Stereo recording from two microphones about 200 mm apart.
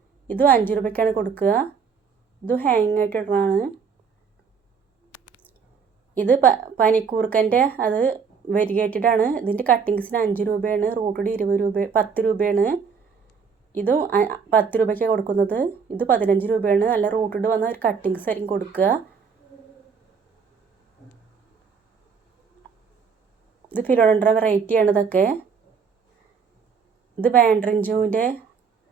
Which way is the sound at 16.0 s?
10° left (ahead or behind).